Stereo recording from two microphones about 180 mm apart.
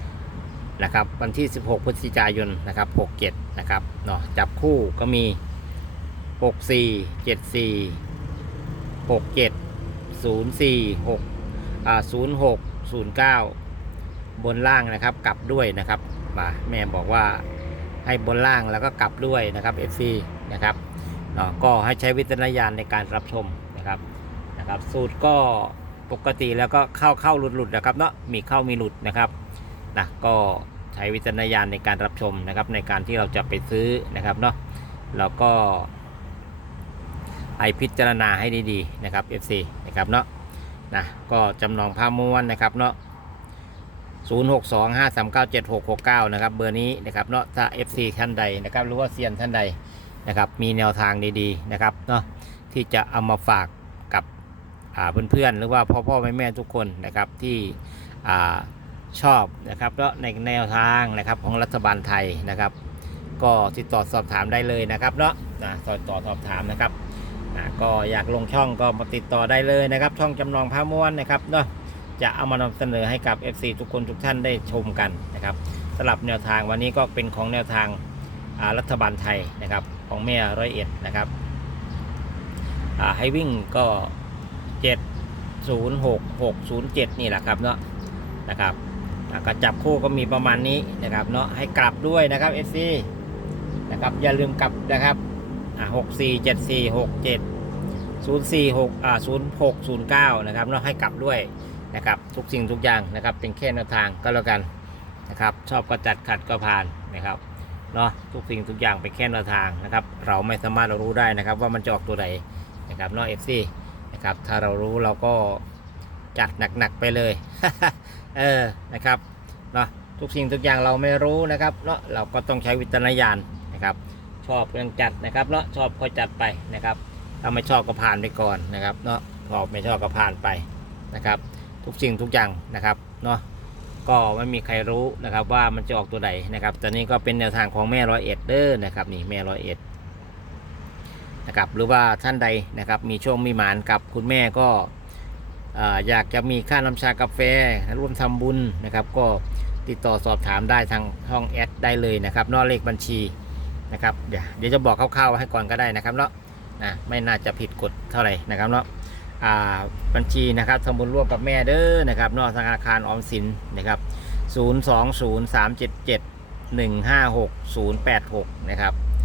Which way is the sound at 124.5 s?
55° right (ahead or behind).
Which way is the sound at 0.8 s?
60° right (ahead or behind).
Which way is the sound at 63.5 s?
60° right (ahead or behind).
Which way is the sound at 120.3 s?
55° right (ahead or behind).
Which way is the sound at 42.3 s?
65° right (ahead or behind).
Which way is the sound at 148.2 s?
65° right (ahead or behind).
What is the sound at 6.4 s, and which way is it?
Speech, 60° right (ahead or behind).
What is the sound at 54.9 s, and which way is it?
Speech, 65° right (ahead or behind).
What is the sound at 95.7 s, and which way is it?
Speech, 50° right (ahead or behind).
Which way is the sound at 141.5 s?
65° right (ahead or behind).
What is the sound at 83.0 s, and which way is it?
Speech, 50° right (ahead or behind).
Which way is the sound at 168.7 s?
75° right (ahead or behind).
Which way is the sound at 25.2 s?
55° right (ahead or behind).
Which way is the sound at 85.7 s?
45° right (ahead or behind).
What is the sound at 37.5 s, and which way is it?
Speech, 65° right (ahead or behind).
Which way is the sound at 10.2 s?
60° right (ahead or behind).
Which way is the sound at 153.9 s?
85° right.